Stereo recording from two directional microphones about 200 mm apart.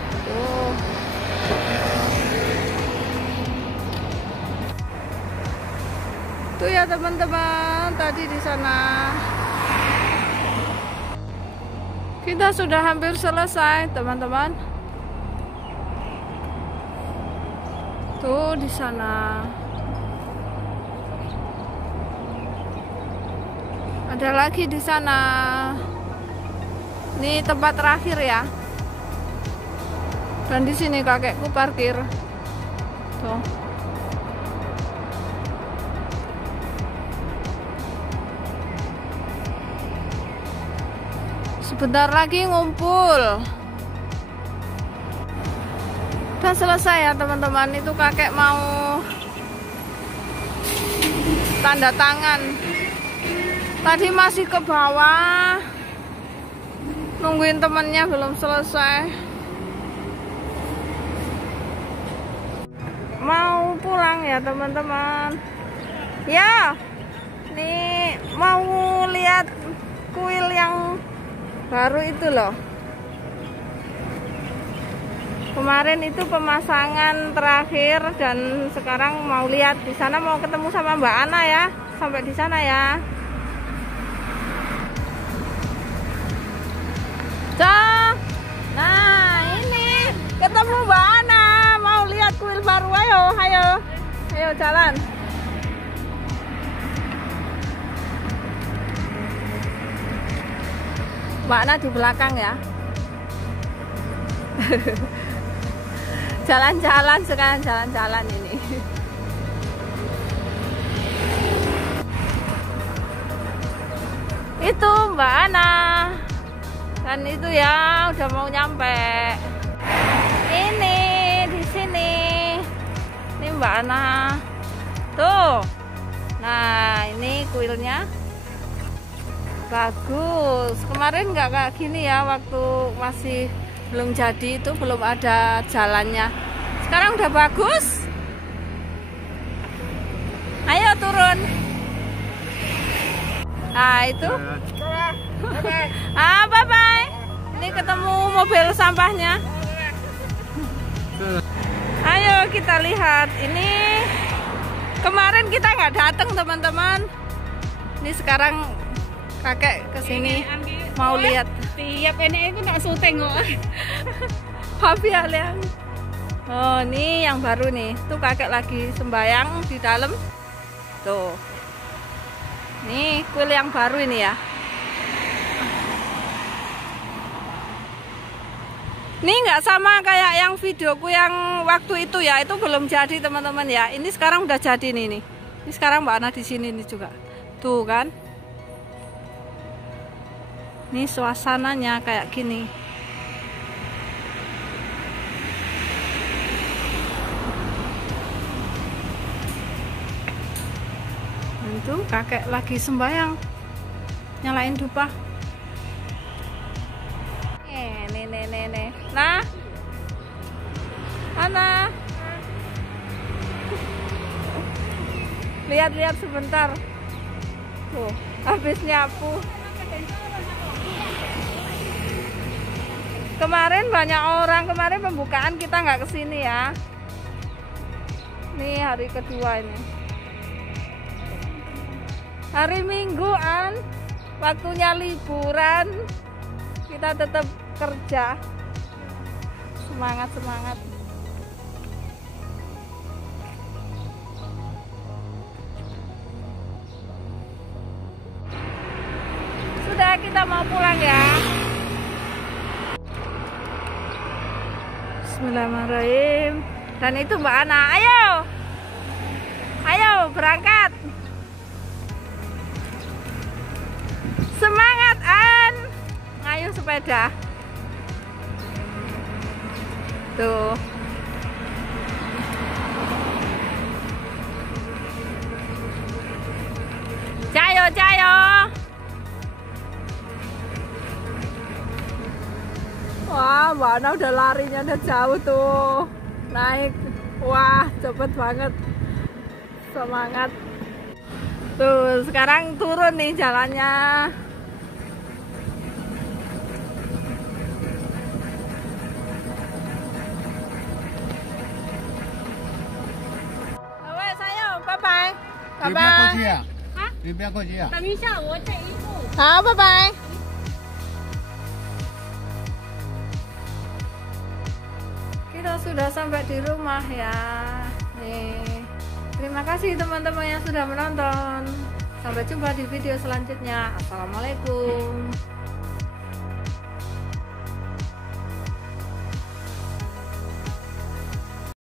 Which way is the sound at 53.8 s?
Centre (ahead or behind).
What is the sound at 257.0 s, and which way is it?
Speech, 5° left (ahead or behind).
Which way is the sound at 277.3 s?
Centre (ahead or behind).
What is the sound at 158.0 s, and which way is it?
Speech, centre (ahead or behind).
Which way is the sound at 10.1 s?
50° left (ahead or behind).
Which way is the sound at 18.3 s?
Centre (ahead or behind).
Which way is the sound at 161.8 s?
35° left (ahead or behind).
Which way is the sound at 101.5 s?
15° left (ahead or behind).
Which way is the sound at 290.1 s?
20° left (ahead or behind).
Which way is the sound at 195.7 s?
50° left (ahead or behind).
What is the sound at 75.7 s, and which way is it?
A woman's voice, 10° left (ahead or behind).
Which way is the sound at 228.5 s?
15° right (ahead or behind).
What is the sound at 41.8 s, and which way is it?
Speech, centre (ahead or behind).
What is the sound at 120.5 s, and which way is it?
Music, centre (ahead or behind).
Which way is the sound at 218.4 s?
15° right (ahead or behind).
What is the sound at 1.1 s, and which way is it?
Vehicle, 10° right (ahead or behind).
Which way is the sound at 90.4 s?
15° left (ahead or behind).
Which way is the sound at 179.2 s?
Centre (ahead or behind).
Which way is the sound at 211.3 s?
15° right (ahead or behind).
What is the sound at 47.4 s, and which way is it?
Speech, centre (ahead or behind).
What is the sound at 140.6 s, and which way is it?
Vehicle, centre (ahead or behind).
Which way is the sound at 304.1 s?
10° left (ahead or behind).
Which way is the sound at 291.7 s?
10° left (ahead or behind).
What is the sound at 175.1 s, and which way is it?
Vehicle, 45° left (ahead or behind).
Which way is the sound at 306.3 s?
55° left (ahead or behind).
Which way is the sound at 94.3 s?
10° left (ahead or behind).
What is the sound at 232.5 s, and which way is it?
Speech, 10° right (ahead or behind).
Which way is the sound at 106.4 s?
15° left (ahead or behind).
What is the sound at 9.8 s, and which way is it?
Vehicle, 35° left (ahead or behind).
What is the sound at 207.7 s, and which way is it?
Music, centre (ahead or behind).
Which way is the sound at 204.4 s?
Centre (ahead or behind).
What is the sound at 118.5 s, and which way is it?
Music, centre (ahead or behind).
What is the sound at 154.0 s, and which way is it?
Music, 45° left (ahead or behind).